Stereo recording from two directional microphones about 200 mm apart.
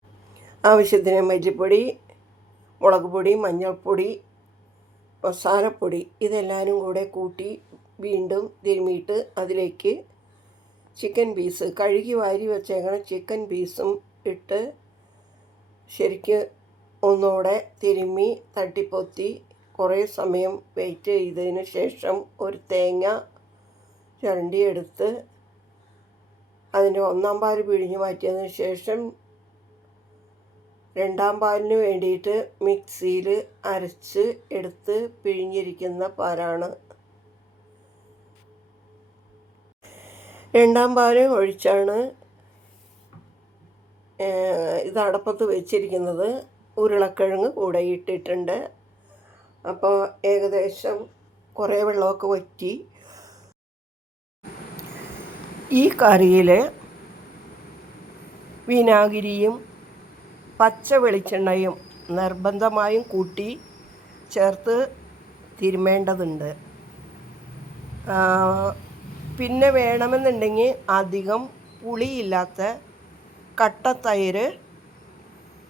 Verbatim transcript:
ആവശ്യത്തിന് മല്ലിപ്പൊടി, മുളക് പൊടി, മഞ്ഞൾപ്പൊടി, മസാലപ്പൊടി ഇതെല്ലാവരും കൂടെ കൂട്ടി വീണ്ടും തിരുമിയിട്ട് അതിലേക്ക് ചിക്കൻ പീസ് കഴുകി വാരി വെച്ചേക്കണ ചിക്കൻ പീസും ഇട്ട് ശരിക്ക് ഒന്നുകൂടെ തിരുമ്മി തട്ടിപ്പൊത്തി കുറേ സമയം വെയിറ്റ് ചെയ്തതിന് ശേഷം ഒരു തേങ്ങ ചിരണ്ടിയെടുത്ത് അതിൻ്റെ ഒന്നാം പാൽ പിഴിഞ്ഞ് മാറ്റിയതിന് ശേഷം രണ്ടാം പാലിന് വേണ്ടിയിട്ട് മിക്സിയിൽ അരച്ച് എടുത്ത് പിഴിഞ്ഞിരിക്കുന്ന പാലാണ്. രണ്ടാം പാൽ ഒഴിച്ചാണ് ഇത് അടപ്പത്ത് വെച്ചിരിക്കുന്നത്. ഉരുളക്കിഴങ്ങ് കൂടെ ഇട്ടിട്ടുണ്ട്. അപ്പോൾ ഏകദേശം കുറേ വെള്ളമൊക്കെ വറ്റി. ഈ കറിയിൽ വിനാഗിരിയും പച്ച വെളിച്ചെണ്ണയും നിർബന്ധമായും കൂട്ടി ചേർത്ത് തിരുമേണ്ടതുണ്ട്. പിന്നെ വേണമെന്നുണ്ടെങ്കിൽ അധികം പുളിയില്ലാത്ത കട്ട തൈര്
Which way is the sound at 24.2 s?
15° right (ahead or behind).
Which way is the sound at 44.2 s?
10° right (ahead or behind).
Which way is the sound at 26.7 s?
15° right (ahead or behind).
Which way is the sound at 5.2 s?
20° right (ahead or behind).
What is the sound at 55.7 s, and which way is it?
Speech, 10° right (ahead or behind).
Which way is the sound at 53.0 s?
15° right (ahead or behind).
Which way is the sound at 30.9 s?
15° right (ahead or behind).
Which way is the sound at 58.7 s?
10° right (ahead or behind).